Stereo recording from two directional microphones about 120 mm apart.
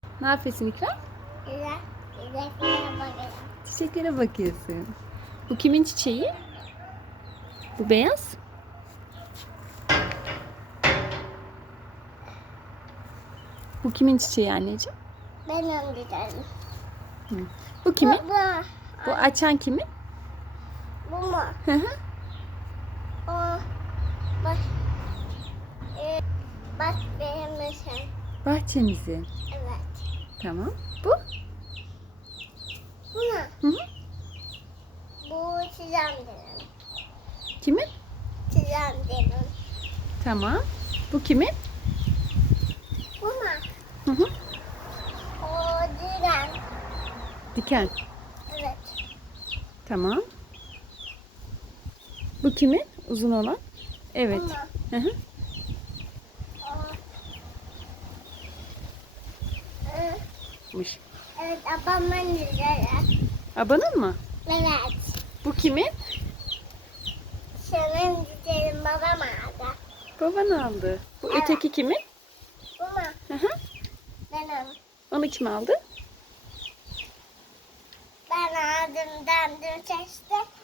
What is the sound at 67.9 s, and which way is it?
A child's voice, 10° right (ahead or behind).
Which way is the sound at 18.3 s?
10° right (ahead or behind).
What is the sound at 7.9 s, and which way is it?
Speech, 75° right (ahead or behind).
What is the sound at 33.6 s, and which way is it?
Speech, 25° right (ahead or behind).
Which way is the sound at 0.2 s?
20° right (ahead or behind).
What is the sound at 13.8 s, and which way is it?
Speech, 15° right (ahead or behind).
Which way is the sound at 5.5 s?
45° right (ahead or behind).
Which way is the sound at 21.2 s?
15° right (ahead or behind).